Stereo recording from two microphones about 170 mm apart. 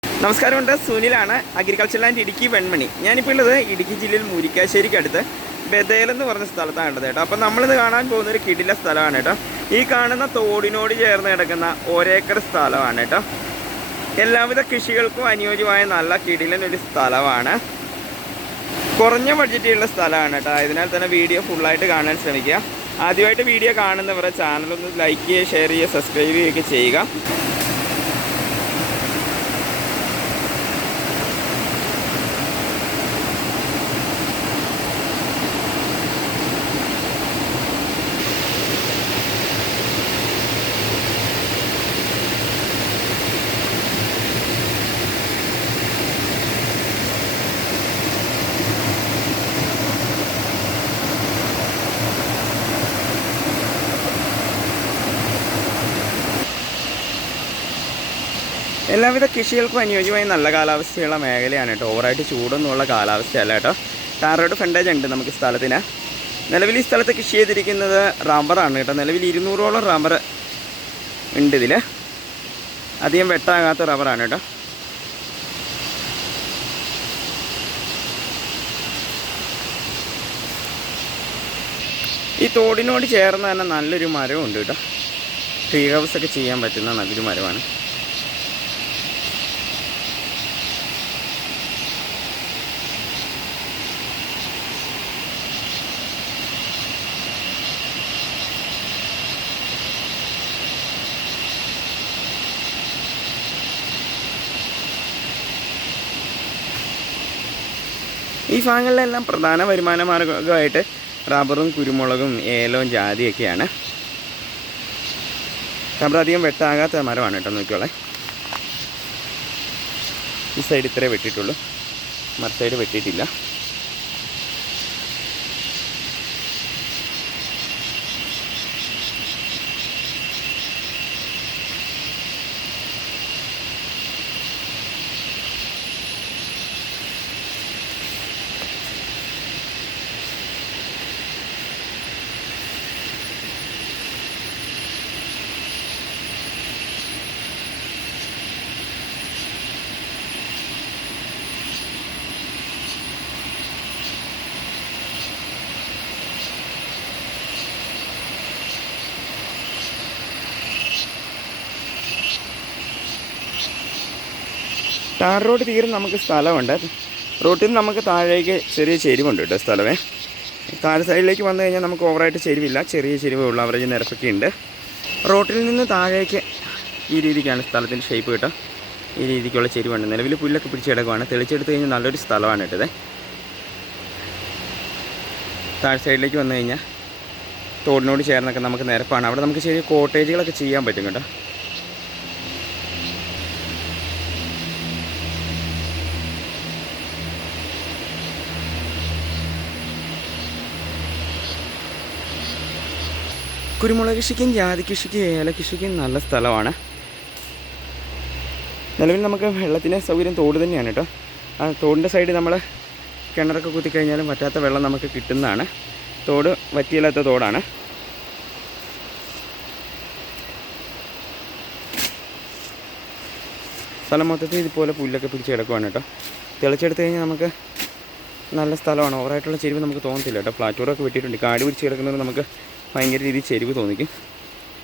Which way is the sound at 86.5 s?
10° right (ahead or behind).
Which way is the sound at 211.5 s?
10° right (ahead or behind).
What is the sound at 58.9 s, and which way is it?
Speech, 10° left (ahead or behind).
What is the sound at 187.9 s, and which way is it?
Speech, 5° right (ahead or behind).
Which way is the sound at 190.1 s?
10° left (ahead or behind).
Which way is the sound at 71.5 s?
10° left (ahead or behind).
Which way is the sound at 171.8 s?
15° right (ahead or behind).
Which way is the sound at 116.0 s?
10° right (ahead or behind).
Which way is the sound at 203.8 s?
Centre (ahead or behind).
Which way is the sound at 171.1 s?
Centre (ahead or behind).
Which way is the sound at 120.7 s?
5° right (ahead or behind).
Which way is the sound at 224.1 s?
10° left (ahead or behind).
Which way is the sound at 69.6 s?
Centre (ahead or behind).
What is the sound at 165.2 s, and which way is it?
Speech, 5° right (ahead or behind).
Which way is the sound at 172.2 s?
Centre (ahead or behind).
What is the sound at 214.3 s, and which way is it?
Speech, 10° right (ahead or behind).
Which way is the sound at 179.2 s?
10° left (ahead or behind).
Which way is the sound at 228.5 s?
5° right (ahead or behind).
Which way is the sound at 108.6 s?
5° right (ahead or behind).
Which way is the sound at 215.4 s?
Centre (ahead or behind).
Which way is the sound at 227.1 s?
Centre (ahead or behind).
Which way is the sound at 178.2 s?
5° right (ahead or behind).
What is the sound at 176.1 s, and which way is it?
Speech, 5° left (ahead or behind).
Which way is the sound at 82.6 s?
5° right (ahead or behind).